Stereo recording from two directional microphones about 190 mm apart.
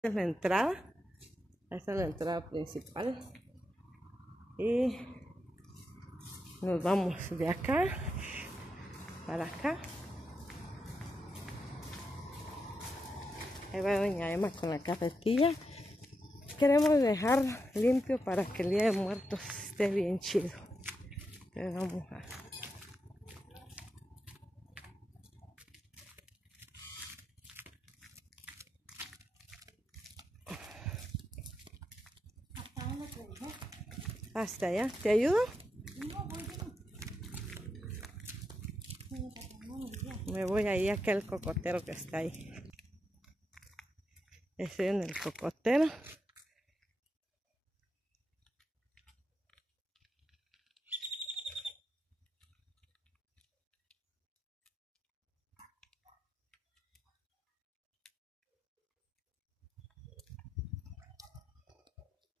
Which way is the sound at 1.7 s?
15° right (ahead or behind).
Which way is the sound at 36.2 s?
15° right (ahead or behind).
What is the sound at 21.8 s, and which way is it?
Speech, centre (ahead or behind).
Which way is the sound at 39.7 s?
35° right (ahead or behind).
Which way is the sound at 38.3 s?
20° right (ahead or behind).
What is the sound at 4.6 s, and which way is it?
A woman's voice, 5° right (ahead or behind).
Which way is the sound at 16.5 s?
20° left (ahead or behind).